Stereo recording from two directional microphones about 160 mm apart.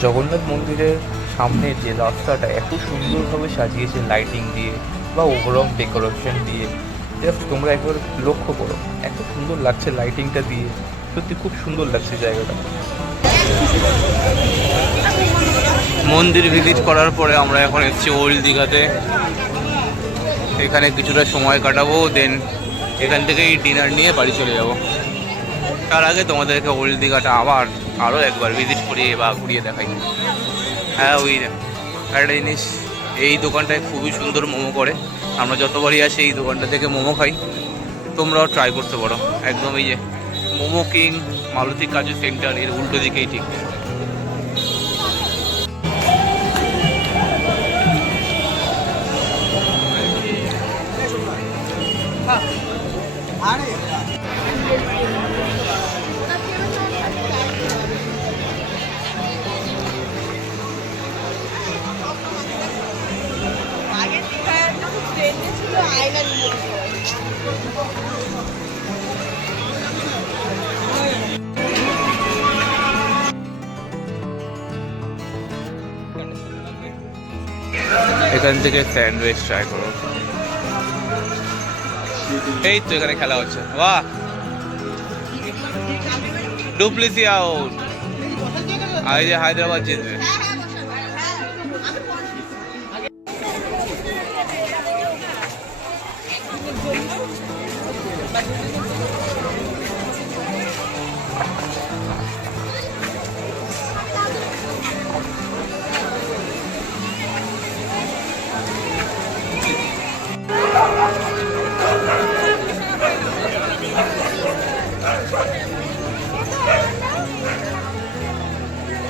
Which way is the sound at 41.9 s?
Centre (ahead or behind).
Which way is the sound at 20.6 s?
20° left (ahead or behind).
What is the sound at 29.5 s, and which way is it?
Speech, 25° left (ahead or behind).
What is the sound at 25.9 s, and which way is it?
Speech, 5° right (ahead or behind).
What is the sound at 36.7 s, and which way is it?
Speech, 25° left (ahead or behind).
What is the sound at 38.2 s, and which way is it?
Speech, 20° left (ahead or behind).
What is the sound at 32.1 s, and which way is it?
Speech, centre (ahead or behind).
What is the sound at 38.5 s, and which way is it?
Speech, centre (ahead or behind).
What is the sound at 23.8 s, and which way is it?
Speech, 30° left (ahead or behind).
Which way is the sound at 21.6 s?
5° left (ahead or behind).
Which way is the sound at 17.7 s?
Centre (ahead or behind).